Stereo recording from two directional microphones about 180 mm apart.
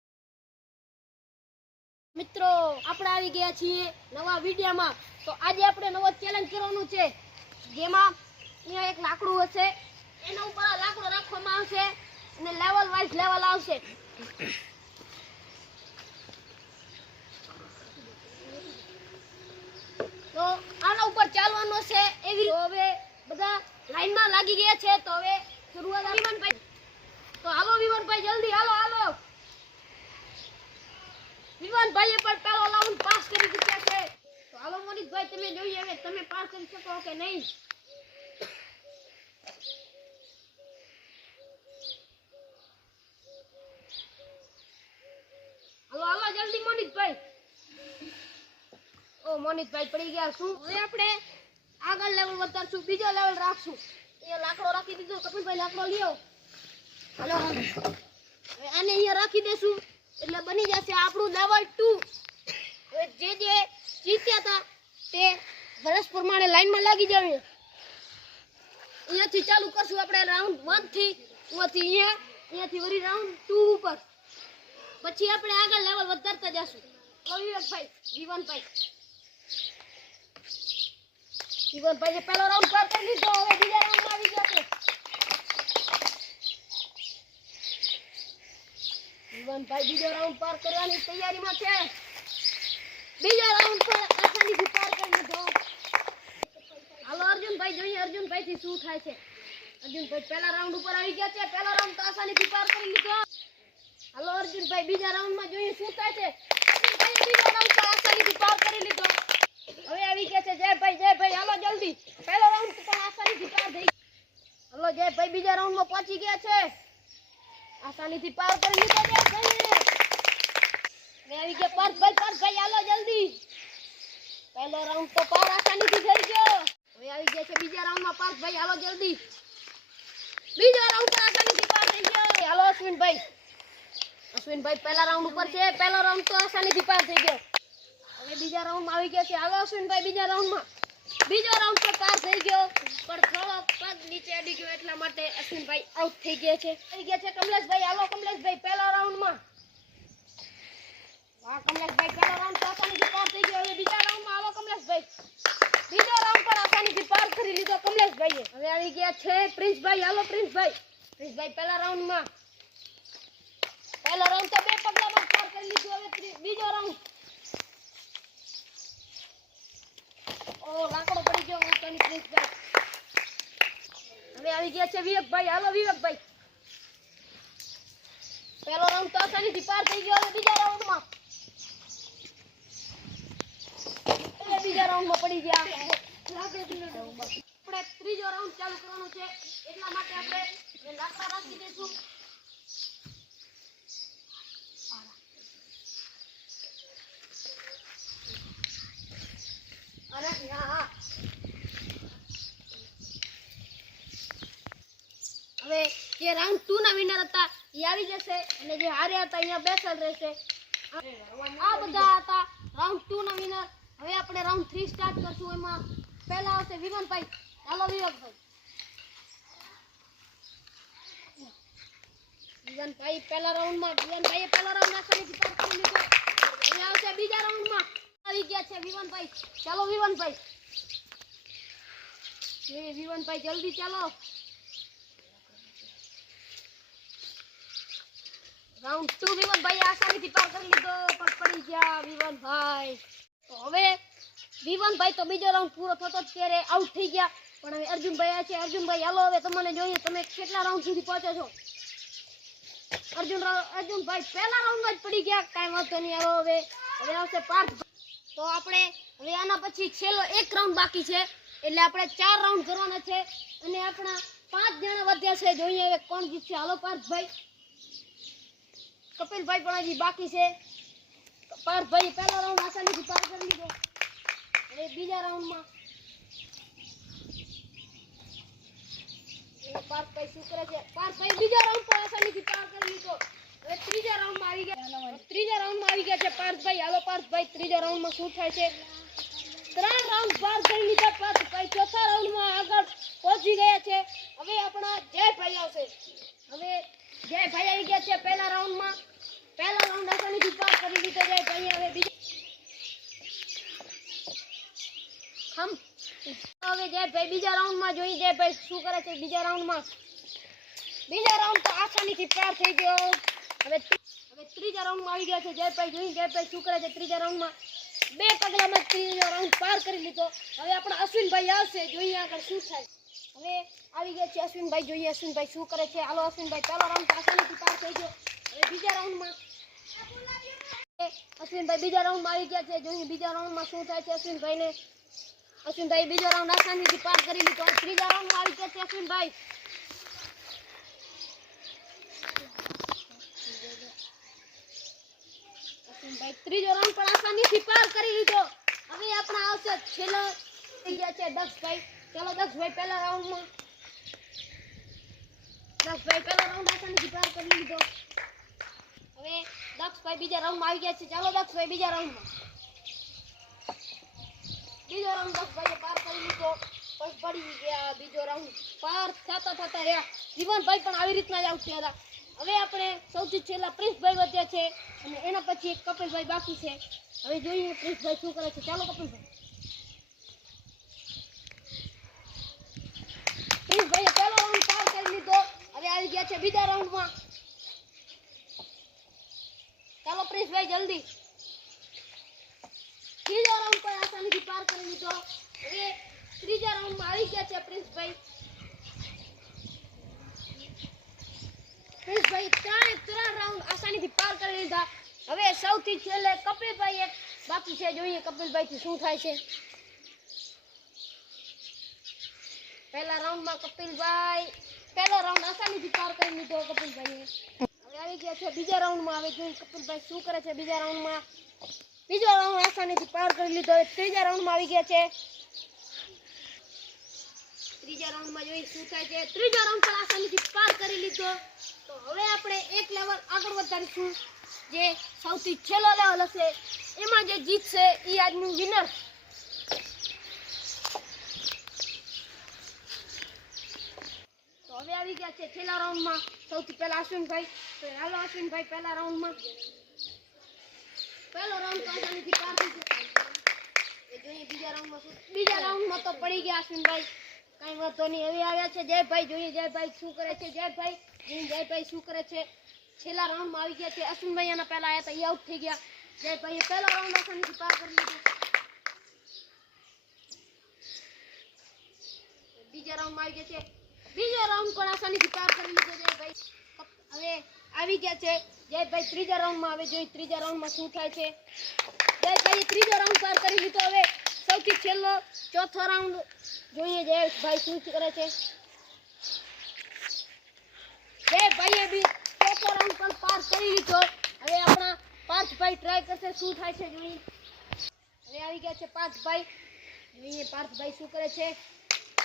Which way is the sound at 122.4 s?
35° right (ahead or behind).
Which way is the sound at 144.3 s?
Centre (ahead or behind).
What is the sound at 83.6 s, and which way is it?
Speech, 20° right (ahead or behind).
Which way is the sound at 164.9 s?
5° right (ahead or behind).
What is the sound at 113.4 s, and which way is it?
Speech, centre (ahead or behind).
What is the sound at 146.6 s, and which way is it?
A child's voice, 35° right (ahead or behind).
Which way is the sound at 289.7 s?
10° right (ahead or behind).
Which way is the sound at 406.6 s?
5° left (ahead or behind).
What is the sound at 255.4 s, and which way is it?
Speech, 10° right (ahead or behind).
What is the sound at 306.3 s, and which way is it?
A child's voice, centre (ahead or behind).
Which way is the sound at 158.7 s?
25° right (ahead or behind).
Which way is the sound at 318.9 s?
5° left (ahead or behind).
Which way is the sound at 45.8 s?
Centre (ahead or behind).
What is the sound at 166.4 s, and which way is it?
A child's voice, 25° right (ahead or behind).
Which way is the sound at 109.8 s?
Centre (ahead or behind).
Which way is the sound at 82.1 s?
Centre (ahead or behind).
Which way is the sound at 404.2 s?
5° left (ahead or behind).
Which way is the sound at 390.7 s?
30° right (ahead or behind).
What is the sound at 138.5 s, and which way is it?
A woman's voice, centre (ahead or behind).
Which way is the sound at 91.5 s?
5° right (ahead or behind).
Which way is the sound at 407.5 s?
Centre (ahead or behind).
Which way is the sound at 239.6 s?
5° right (ahead or behind).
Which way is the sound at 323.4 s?
15° right (ahead or behind).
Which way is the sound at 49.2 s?
Centre (ahead or behind).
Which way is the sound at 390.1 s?
10° right (ahead or behind).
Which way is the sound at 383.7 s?
Centre (ahead or behind).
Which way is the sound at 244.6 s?
Centre (ahead or behind).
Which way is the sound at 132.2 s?
25° left (ahead or behind).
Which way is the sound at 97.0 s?
5° right (ahead or behind).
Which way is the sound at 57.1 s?
10° right (ahead or behind).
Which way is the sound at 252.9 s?
5° left (ahead or behind).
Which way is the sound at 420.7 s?
5° right (ahead or behind).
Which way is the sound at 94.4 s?
Centre (ahead or behind).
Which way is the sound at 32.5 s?
10° right (ahead or behind).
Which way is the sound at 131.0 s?
80° right.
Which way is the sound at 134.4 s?
10° left (ahead or behind).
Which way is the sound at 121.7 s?
35° right (ahead or behind).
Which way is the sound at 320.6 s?
15° right (ahead or behind).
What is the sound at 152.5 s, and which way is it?
A child's voice, 25° right (ahead or behind).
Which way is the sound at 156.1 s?
10° right (ahead or behind).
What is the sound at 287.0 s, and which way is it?
A child's voice, centre (ahead or behind).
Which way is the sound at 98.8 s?
5° right (ahead or behind).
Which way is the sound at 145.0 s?
Centre (ahead or behind).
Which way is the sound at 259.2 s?
5° right (ahead or behind).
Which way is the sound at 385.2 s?
10° right (ahead or behind).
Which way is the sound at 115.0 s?
15° right (ahead or behind).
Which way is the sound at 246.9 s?
15° right (ahead or behind).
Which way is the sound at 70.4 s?
10° right (ahead or behind).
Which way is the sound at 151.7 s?
10° right (ahead or behind).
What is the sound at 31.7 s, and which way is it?
A child's voice, centre (ahead or behind).